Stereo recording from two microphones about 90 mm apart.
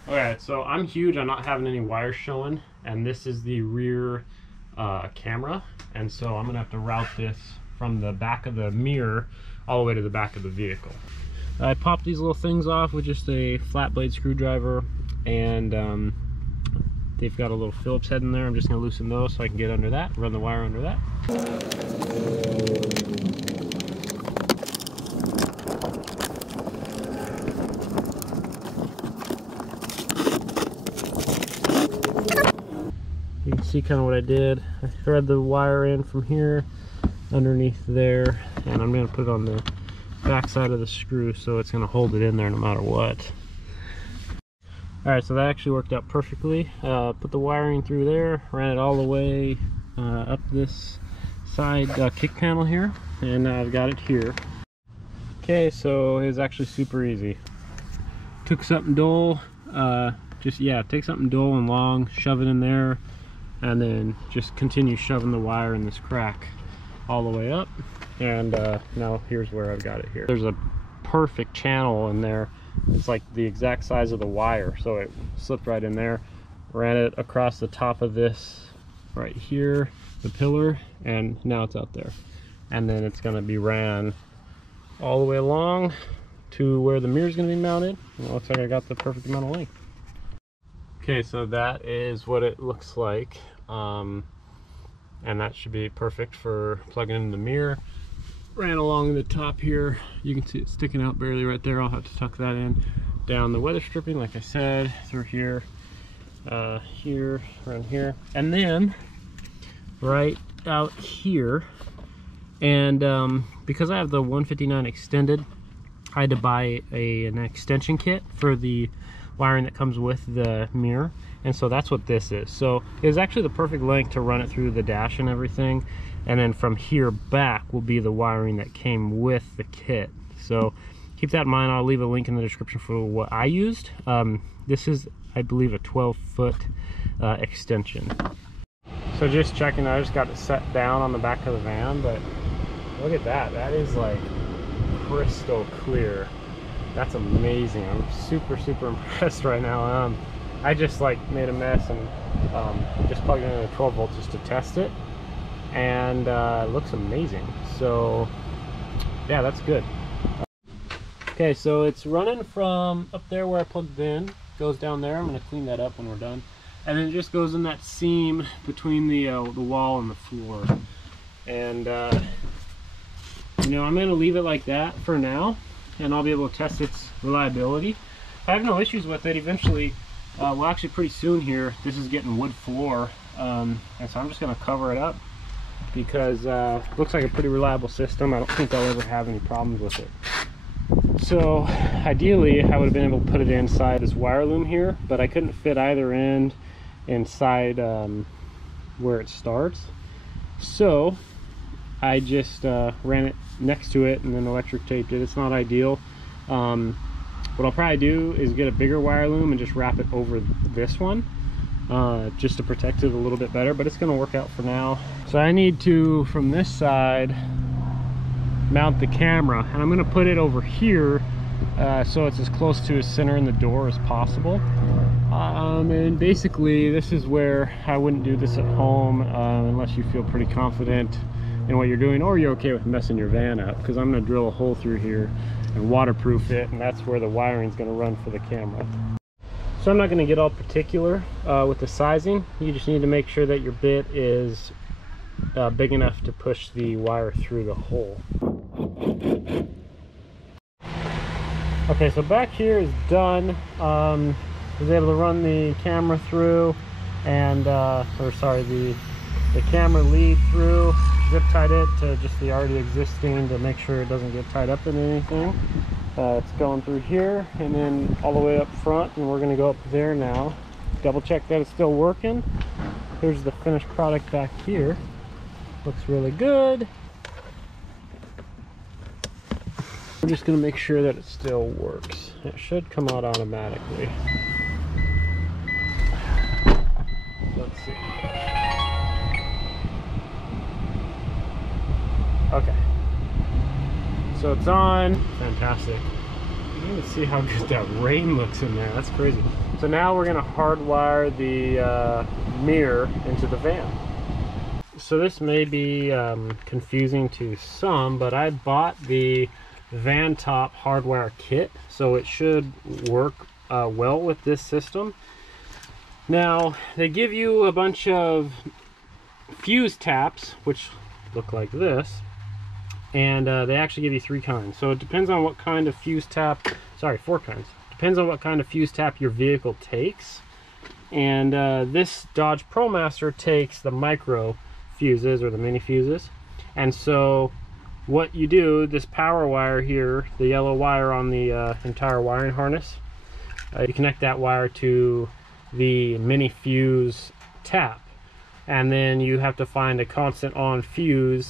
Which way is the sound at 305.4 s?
15° left (ahead or behind).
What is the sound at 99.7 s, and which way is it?
Speech, 30° left (ahead or behind).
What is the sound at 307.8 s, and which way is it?
Speech, 10° left (ahead or behind).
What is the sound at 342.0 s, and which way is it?
Speech, 5° left (ahead or behind).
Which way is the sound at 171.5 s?
20° left (ahead or behind).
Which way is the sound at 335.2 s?
30° left (ahead or behind).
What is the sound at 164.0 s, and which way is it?
Speech, centre (ahead or behind).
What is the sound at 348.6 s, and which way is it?
Speech, 20° left (ahead or behind).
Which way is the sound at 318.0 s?
10° left (ahead or behind).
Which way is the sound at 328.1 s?
15° left (ahead or behind).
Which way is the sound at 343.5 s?
10° left (ahead or behind).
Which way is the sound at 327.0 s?
20° left (ahead or behind).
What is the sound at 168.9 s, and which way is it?
Speech, 20° left (ahead or behind).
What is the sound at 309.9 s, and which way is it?
Speech, 20° left (ahead or behind).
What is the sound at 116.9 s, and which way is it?
Speech, 25° left (ahead or behind).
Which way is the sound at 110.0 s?
15° left (ahead or behind).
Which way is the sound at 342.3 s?
20° left (ahead or behind).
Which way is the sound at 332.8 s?
15° left (ahead or behind).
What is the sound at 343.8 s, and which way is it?
Speech, 25° left (ahead or behind).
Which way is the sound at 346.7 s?
20° left (ahead or behind).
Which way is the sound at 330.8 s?
10° left (ahead or behind).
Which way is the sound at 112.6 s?
5° left (ahead or behind).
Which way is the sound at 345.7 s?
90° right.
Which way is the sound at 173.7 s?
25° left (ahead or behind).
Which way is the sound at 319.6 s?
5° left (ahead or behind).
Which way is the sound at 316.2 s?
25° left (ahead or behind).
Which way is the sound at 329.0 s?
20° left (ahead or behind).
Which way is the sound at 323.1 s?
25° left (ahead or behind).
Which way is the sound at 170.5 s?
5° left (ahead or behind).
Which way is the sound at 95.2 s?
15° left (ahead or behind).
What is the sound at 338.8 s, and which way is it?
Speech, 20° left (ahead or behind).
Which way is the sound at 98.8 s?
10° left (ahead or behind).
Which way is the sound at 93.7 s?
Centre (ahead or behind).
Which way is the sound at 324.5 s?
10° left (ahead or behind).